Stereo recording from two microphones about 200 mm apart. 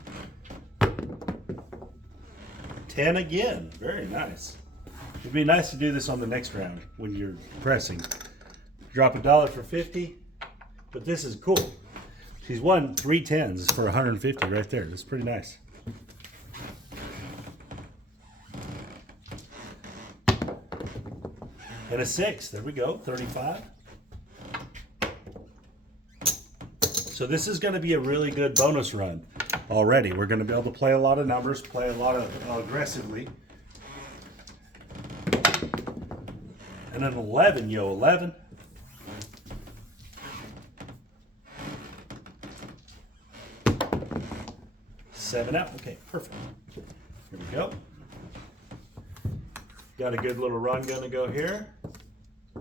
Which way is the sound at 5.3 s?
45° right (ahead or behind).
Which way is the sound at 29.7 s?
55° right (ahead or behind).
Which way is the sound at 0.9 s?
20° left (ahead or behind).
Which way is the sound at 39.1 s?
40° right (ahead or behind).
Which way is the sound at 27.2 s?
45° right (ahead or behind).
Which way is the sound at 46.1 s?
45° right (ahead or behind).